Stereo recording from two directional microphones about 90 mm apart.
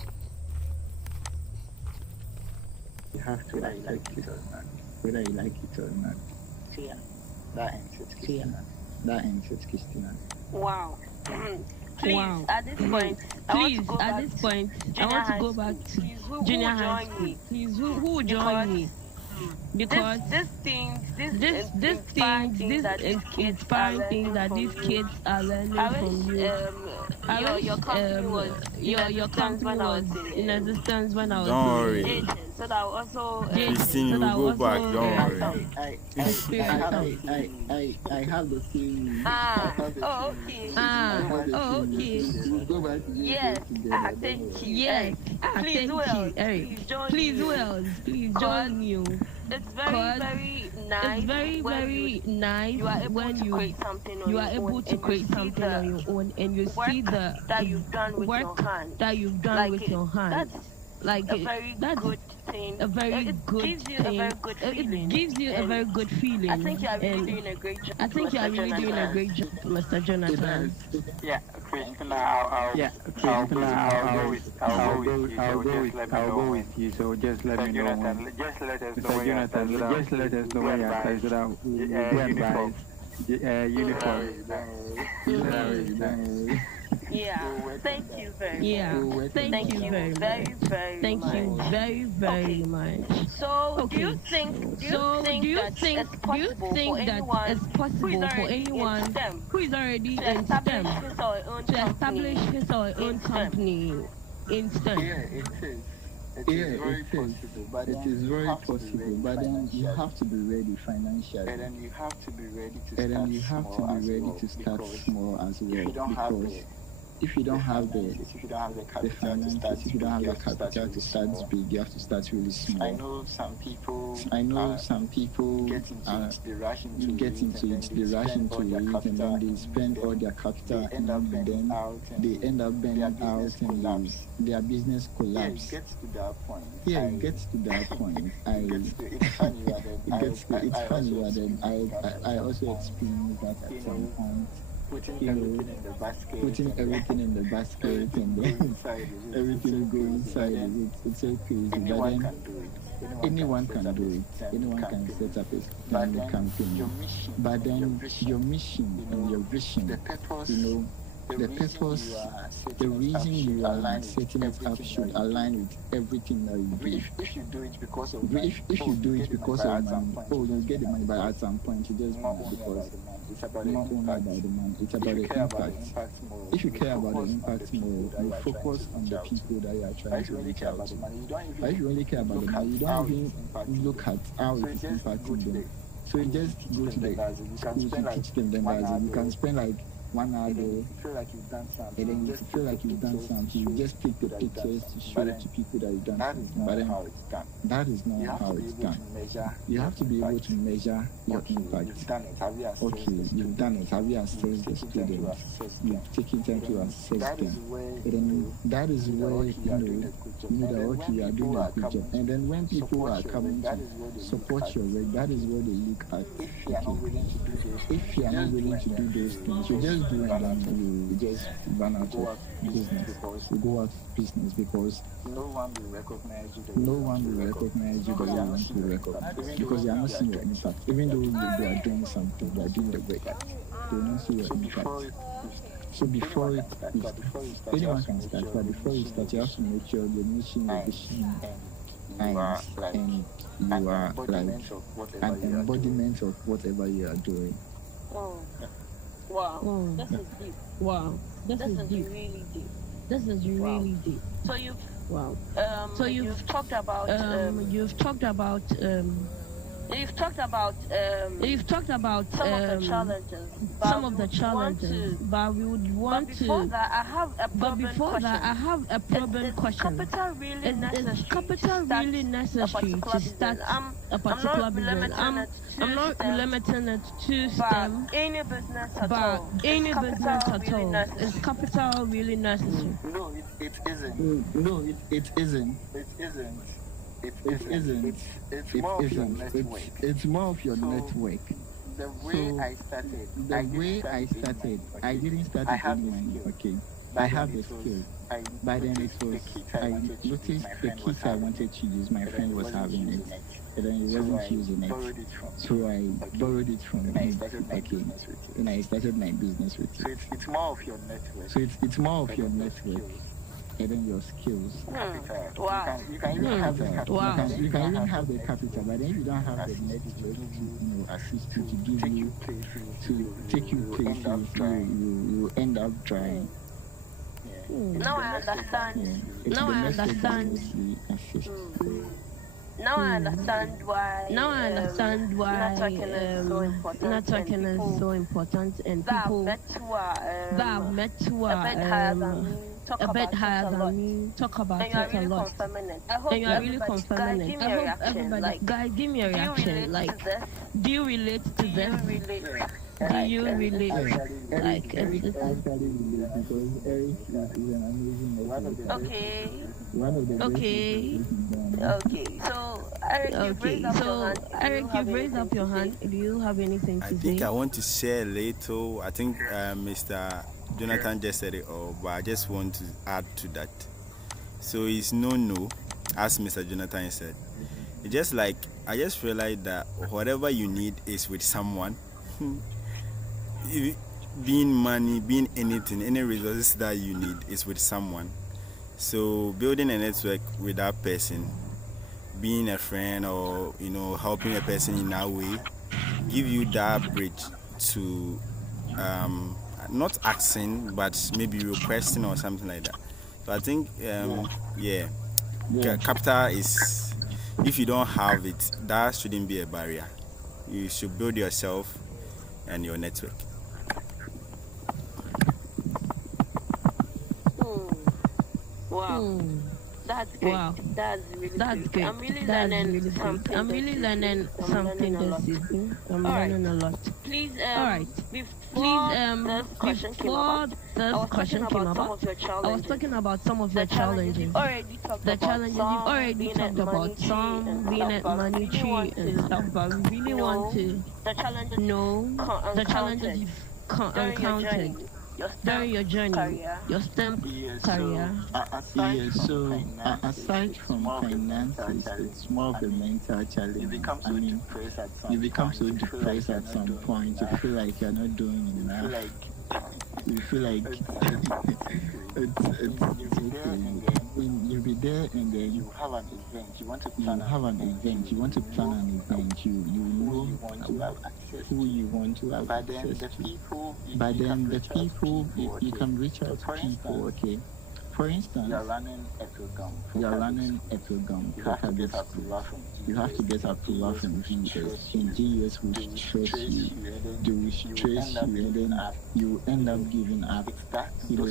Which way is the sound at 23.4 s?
25° right (ahead or behind).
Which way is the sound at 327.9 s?
25° right (ahead or behind).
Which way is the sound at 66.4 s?
20° right (ahead or behind).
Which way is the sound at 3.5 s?
35° right (ahead or behind).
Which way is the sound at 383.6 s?
Centre (ahead or behind).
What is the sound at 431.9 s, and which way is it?
Speech, 20° right (ahead or behind).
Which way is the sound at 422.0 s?
25° right (ahead or behind).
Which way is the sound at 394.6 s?
Centre (ahead or behind).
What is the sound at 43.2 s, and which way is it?
Speech, 25° right (ahead or behind).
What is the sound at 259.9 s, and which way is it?
Speech, 25° right (ahead or behind).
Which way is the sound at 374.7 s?
Centre (ahead or behind).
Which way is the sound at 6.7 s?
25° right (ahead or behind).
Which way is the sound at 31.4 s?
Centre (ahead or behind).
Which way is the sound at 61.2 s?
25° right (ahead or behind).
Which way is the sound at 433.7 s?
20° right (ahead or behind).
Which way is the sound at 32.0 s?
25° right (ahead or behind).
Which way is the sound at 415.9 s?
20° right (ahead or behind).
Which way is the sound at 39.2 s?
25° right (ahead or behind).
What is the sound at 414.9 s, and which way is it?
Rowboat, 25° right (ahead or behind).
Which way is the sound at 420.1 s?
25° right (ahead or behind).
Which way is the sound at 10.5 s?
25° right (ahead or behind).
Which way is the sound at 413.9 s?
25° right (ahead or behind).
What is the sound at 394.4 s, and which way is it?
Speech, 20° right (ahead or behind).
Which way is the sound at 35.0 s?
20° right (ahead or behind).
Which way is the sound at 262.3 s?
25° right (ahead or behind).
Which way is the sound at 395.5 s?
25° right (ahead or behind).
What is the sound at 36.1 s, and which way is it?
Speech, centre (ahead or behind).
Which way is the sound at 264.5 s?
20° right (ahead or behind).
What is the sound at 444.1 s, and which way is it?
Speech, 25° right (ahead or behind).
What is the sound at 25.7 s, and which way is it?
Speech, 25° right (ahead or behind).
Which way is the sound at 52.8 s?
25° right (ahead or behind).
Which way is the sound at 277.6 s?
25° right (ahead or behind).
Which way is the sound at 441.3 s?
20° right (ahead or behind).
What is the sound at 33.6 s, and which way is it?
Speech, centre (ahead or behind).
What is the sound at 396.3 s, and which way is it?
Speech, centre (ahead or behind).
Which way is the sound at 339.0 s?
25° right (ahead or behind).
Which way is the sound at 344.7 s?
25° right (ahead or behind).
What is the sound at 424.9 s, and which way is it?
Speech, 20° right (ahead or behind).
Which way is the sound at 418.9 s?
25° right (ahead or behind).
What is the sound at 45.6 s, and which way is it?
Speech, 25° right (ahead or behind).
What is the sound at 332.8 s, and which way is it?
Speech, 25° right (ahead or behind).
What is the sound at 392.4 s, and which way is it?
Speech, centre (ahead or behind).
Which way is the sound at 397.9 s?
Centre (ahead or behind).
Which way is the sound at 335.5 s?
25° right (ahead or behind).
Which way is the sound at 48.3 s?
25° right (ahead or behind).